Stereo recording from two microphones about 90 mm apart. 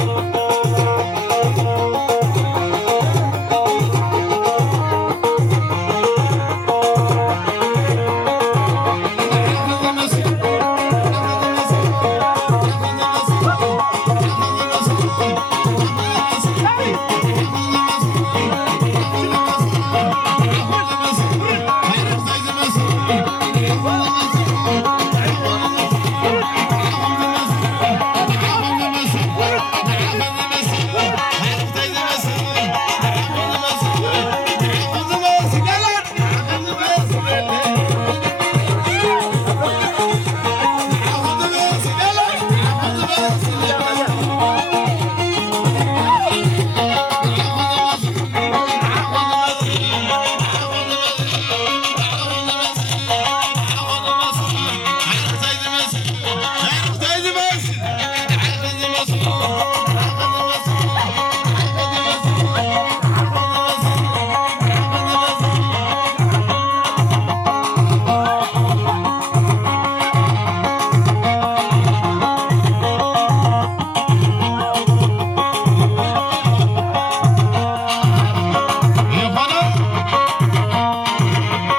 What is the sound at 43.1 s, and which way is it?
Music, 35° right (ahead or behind).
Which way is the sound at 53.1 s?
15° left (ahead or behind).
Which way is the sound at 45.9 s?
20° right (ahead or behind).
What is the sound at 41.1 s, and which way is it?
Music, 30° right (ahead or behind).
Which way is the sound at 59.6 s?
30° right (ahead or behind).